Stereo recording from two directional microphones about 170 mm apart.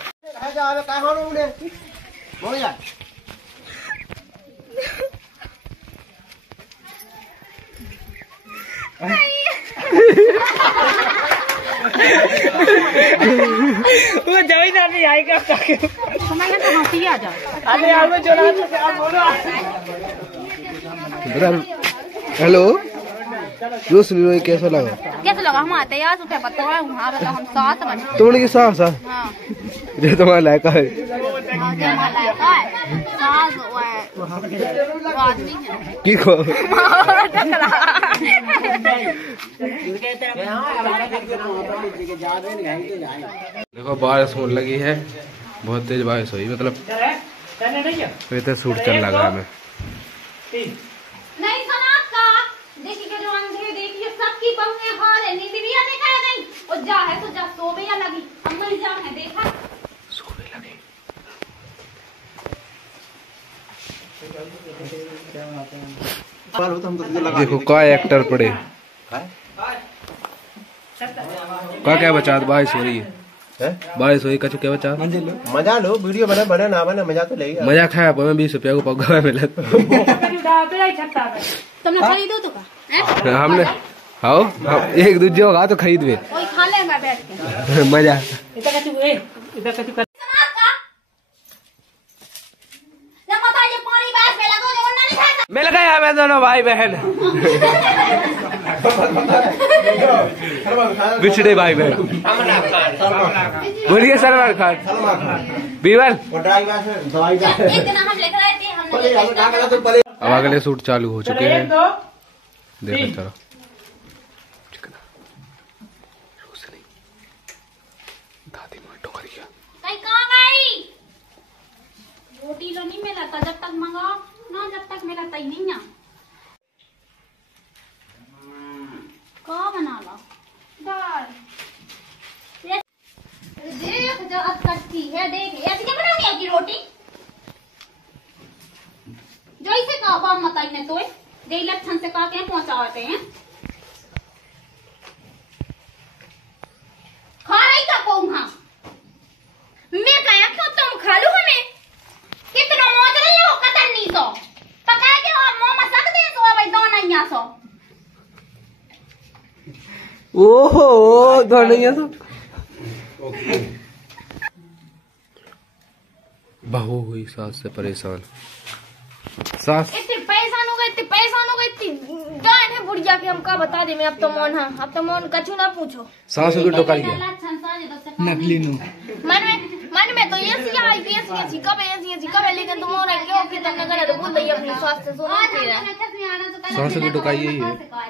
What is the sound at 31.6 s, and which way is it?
Speech, 20° right (ahead or behind).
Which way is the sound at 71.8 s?
Centre (ahead or behind).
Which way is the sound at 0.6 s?
10° left (ahead or behind).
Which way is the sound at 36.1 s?
10° left (ahead or behind).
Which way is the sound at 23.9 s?
5° left (ahead or behind).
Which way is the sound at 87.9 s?
20° left (ahead or behind).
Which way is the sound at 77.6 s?
Centre (ahead or behind).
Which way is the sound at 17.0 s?
Centre (ahead or behind).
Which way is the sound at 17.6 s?
15° right (ahead or behind).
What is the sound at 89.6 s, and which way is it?
Speech, 5° right (ahead or behind).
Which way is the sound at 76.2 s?
Centre (ahead or behind).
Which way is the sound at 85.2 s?
20° right (ahead or behind).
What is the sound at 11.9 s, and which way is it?
A woman's voice, 90° left.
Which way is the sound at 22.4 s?
Centre (ahead or behind).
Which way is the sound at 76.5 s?
15° left (ahead or behind).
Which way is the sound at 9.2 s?
5° left (ahead or behind).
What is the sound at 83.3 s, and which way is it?
Speech, 5° right (ahead or behind).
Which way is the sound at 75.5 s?
15° left (ahead or behind).